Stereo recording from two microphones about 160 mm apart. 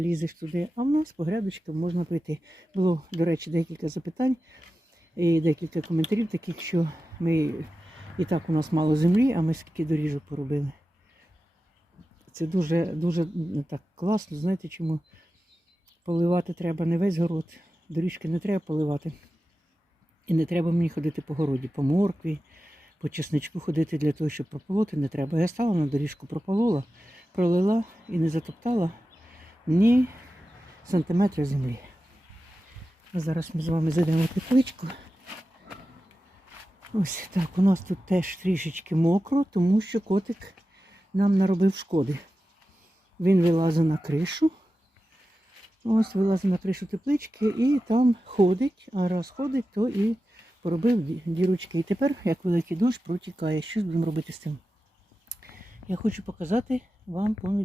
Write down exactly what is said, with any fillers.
Лізеш туди, а в нас по грядочкам можна пройти. Було, до речі, декілька запитань і декілька коментарів таких, що ми і так у нас мало землі, а ми скільки доріжок поробили. Це дуже, дуже так класно, знаєте чому? Поливати треба не весь город, доріжки не треба поливати. І не треба мені ходити по городі, по моркві, по чесничку ходити для того, щоб прополоти, не треба. Я стала на доріжку, прополола, пролила і не затоптала ні сантиметра землі. А зараз ми з вами зайдемо в тепличку. Ось так, у нас тут теж трішечки мокро, тому що котик нам наробив шкоди. Він вилазить на кришу. Ось вилазить на кришу теплички і там ходить, а раз ходить, то і поробив дірочки. І тепер, як великий дощ, протікає. Що будемо робити з цим? Я хочу показати вам помідори.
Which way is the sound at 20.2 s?
65° right (ahead or behind).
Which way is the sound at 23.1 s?
70° right (ahead or behind).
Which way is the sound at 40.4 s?
90° right.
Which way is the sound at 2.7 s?
25° right (ahead or behind).